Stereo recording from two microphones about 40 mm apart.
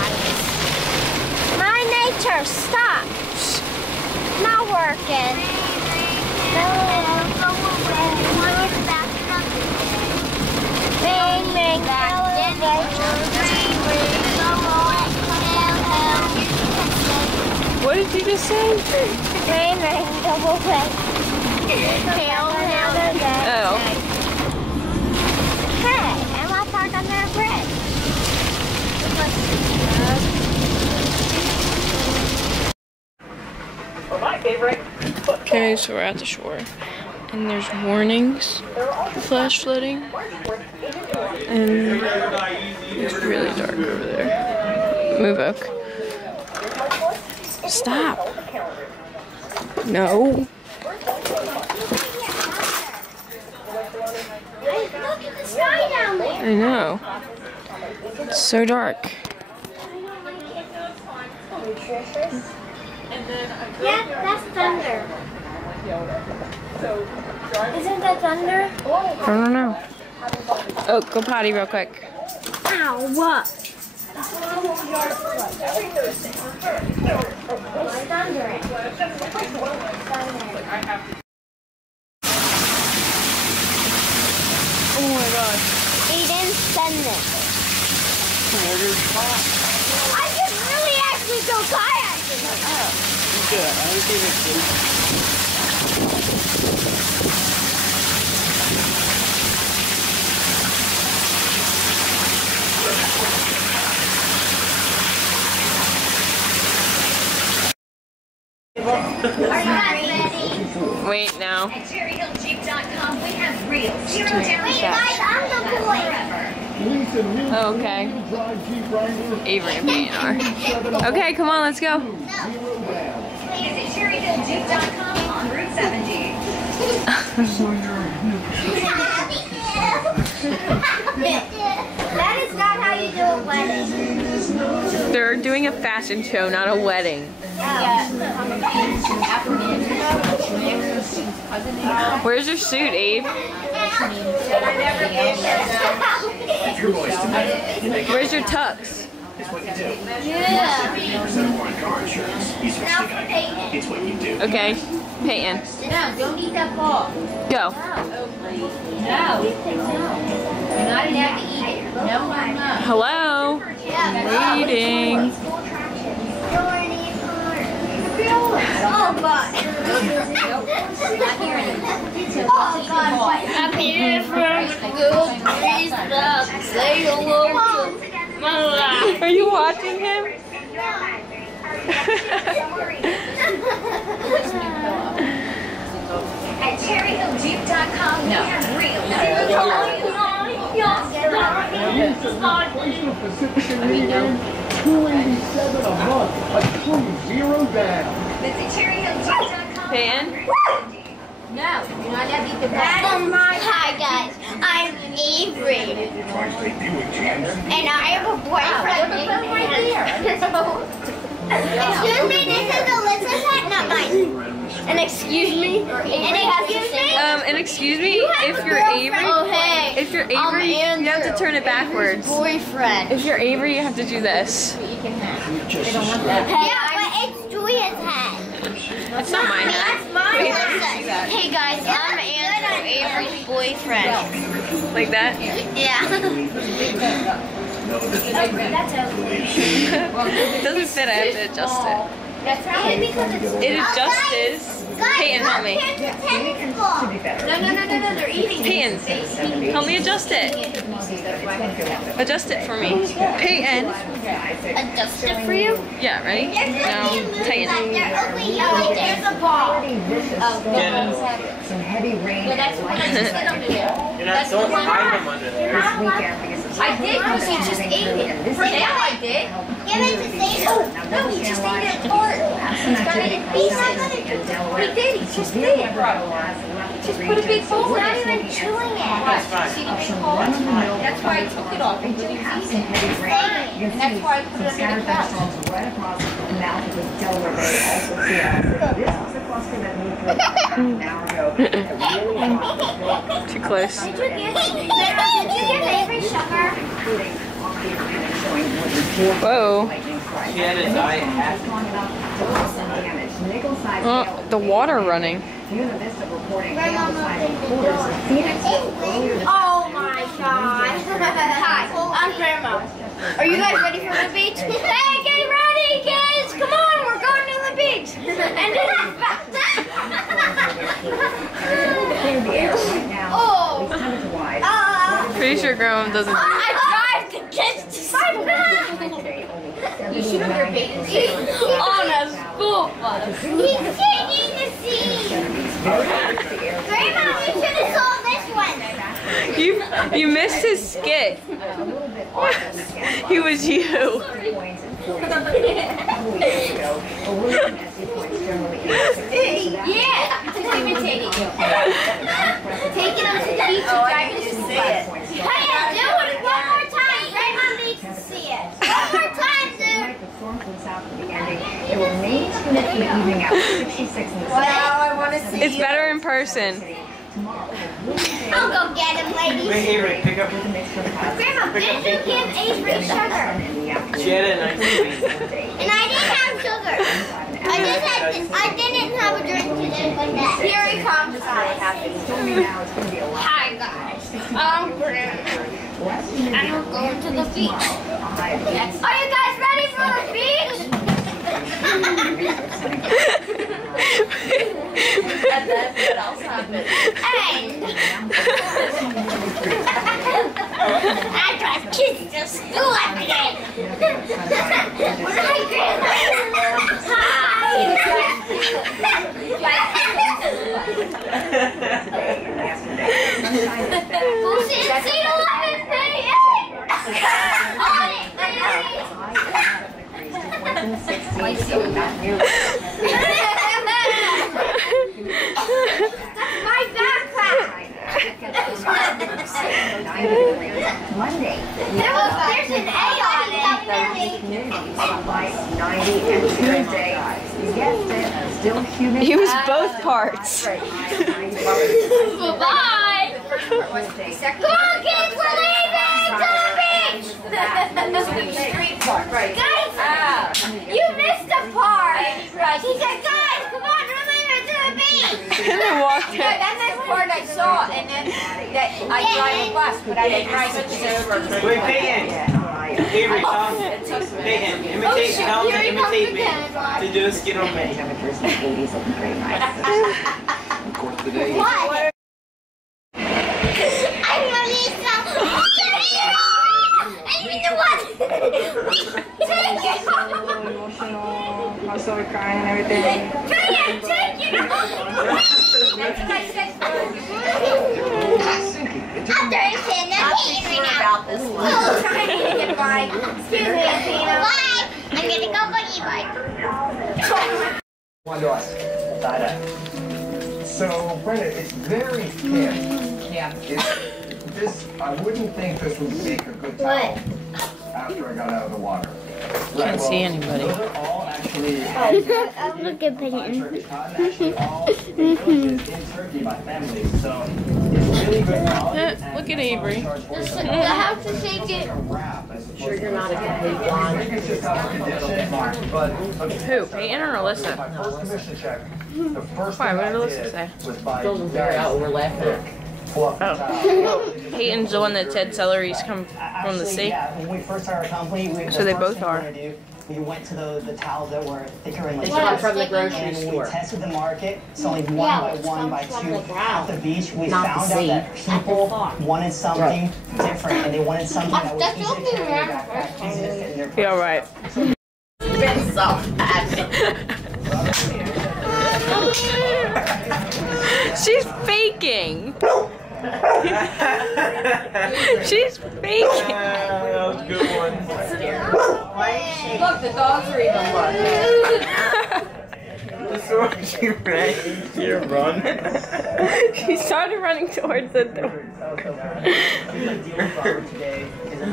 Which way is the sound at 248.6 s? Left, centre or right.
Centre.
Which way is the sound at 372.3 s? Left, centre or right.
Right.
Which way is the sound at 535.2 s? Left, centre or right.
Centre.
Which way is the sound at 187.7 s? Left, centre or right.
Centre.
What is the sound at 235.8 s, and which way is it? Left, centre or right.
A woman's voice, centre.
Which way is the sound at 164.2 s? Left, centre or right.
Centre.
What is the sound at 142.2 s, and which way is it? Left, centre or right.
Speech, left.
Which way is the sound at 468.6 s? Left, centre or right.
Centre.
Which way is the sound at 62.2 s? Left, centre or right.
Centre.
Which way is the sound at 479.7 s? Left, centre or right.
Centre.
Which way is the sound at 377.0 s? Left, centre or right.
Centre.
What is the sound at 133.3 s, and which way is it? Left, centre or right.
Music, right.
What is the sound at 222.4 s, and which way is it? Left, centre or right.
A woman's voice, centre.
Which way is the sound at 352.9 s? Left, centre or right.
Right.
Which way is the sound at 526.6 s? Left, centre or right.
Right.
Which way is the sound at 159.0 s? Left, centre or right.
Centre.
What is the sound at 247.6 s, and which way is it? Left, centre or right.
A woman's voice, left.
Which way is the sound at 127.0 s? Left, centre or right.
Centre.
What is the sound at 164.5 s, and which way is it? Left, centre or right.
Music, centre.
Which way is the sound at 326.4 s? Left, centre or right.
Centre.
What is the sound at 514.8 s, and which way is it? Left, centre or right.
A woman's voice, left.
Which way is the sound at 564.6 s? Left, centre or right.
Right.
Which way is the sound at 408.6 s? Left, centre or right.
Centre.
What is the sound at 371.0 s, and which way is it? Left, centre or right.
Speech, right.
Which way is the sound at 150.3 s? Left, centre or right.
Centre.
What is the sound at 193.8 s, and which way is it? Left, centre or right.
Speech, right.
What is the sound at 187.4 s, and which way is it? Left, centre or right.
A woman's voice, right.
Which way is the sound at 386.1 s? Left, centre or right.
Centre.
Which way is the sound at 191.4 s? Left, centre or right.
Centre.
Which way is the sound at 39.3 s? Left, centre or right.
Centre.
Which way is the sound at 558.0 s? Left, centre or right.
Centre.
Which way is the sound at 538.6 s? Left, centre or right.
Left.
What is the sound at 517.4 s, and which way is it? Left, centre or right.
Speech, centre.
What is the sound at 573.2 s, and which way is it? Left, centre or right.
Speech, centre.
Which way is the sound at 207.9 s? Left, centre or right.
Centre.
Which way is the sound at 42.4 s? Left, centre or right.
Centre.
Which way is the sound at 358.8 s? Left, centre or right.
Centre.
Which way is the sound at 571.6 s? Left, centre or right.
Centre.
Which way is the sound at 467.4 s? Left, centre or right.
Centre.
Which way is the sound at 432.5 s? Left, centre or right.
Right.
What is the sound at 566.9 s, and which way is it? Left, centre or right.
Speech, centre.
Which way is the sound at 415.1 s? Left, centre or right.
Centre.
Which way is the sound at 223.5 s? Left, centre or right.
Centre.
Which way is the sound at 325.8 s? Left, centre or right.
Centre.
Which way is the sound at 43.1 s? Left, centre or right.
Centre.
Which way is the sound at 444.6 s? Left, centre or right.
Centre.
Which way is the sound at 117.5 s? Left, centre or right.
Centre.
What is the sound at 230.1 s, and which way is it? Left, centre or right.
Children playing, left.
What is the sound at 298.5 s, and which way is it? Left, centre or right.
Speech, centre.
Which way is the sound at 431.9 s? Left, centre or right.
Centre.